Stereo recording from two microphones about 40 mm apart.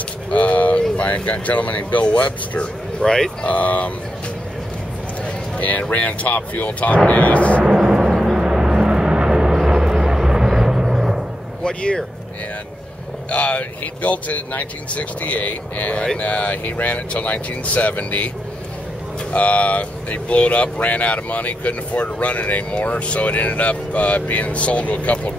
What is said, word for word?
uh, by a gentleman named Bill Webster. Right. Um, and ran top fuel, top gas. What year? And uh, he built it in nineteen sixty-eight, and right. uh, he ran it until nineteen seventy. Uh, they blew it up, ran out of money, couldn't afford to run it anymore, so it ended up uh, being sold to a couple of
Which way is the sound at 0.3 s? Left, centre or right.
Left.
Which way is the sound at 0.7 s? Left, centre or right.
Left.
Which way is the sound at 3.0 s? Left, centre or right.
Centre.